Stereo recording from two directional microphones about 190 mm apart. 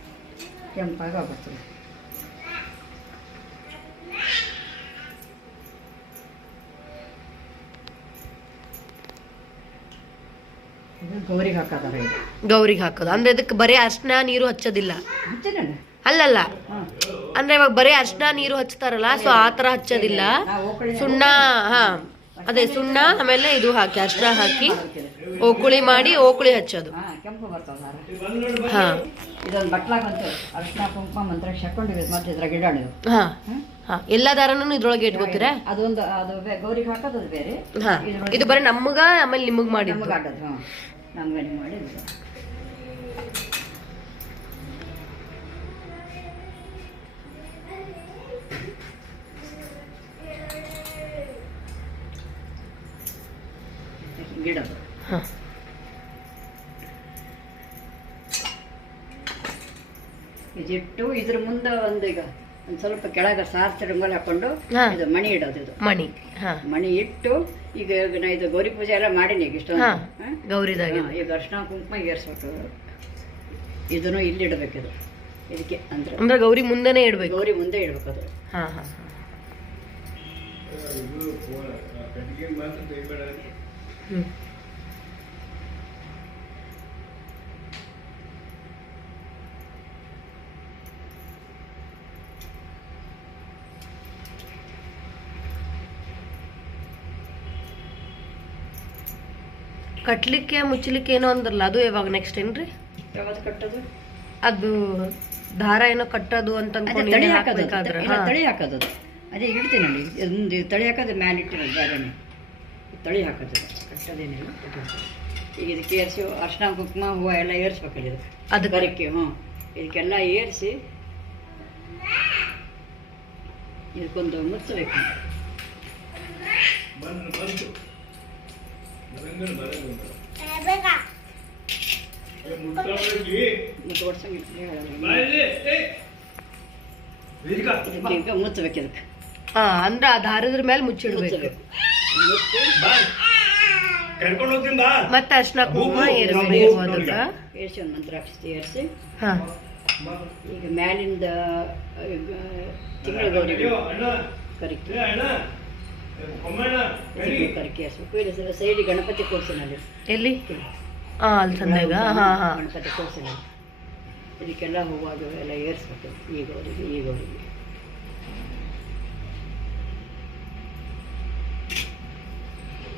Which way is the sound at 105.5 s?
5° right (ahead or behind).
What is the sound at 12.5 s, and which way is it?
Speech, 5° right (ahead or behind).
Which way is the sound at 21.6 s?
5° left (ahead or behind).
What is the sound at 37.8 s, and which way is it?
A woman's voice, 5° right (ahead or behind).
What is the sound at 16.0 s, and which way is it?
Speech, centre (ahead or behind).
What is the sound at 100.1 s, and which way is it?
A woman's voice, 5° right (ahead or behind).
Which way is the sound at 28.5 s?
5° right (ahead or behind).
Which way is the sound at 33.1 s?
Centre (ahead or behind).